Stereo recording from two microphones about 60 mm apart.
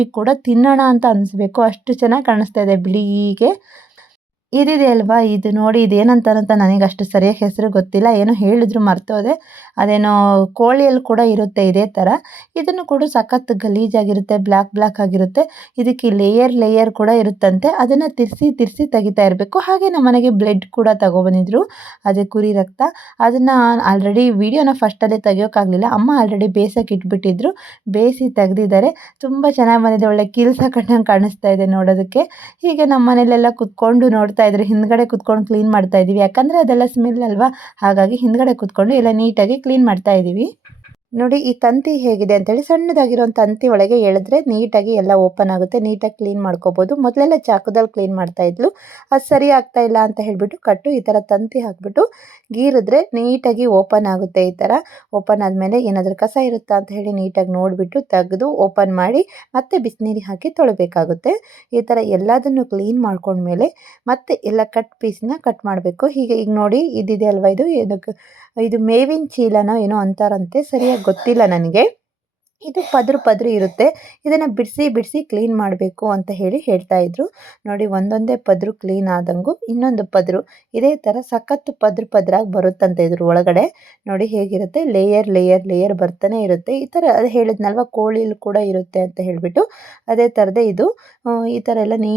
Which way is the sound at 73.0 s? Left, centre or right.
Right.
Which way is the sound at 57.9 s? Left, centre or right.
Right.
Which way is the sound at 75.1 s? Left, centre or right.
Right.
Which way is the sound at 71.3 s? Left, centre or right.
Right.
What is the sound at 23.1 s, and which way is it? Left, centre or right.
A woman's voice, centre.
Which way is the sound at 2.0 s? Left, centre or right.
Right.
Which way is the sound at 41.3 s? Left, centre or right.
Right.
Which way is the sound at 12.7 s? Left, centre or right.
Centre.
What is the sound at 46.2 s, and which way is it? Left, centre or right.
A woman's voice, right.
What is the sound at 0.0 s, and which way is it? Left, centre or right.
Speech, centre.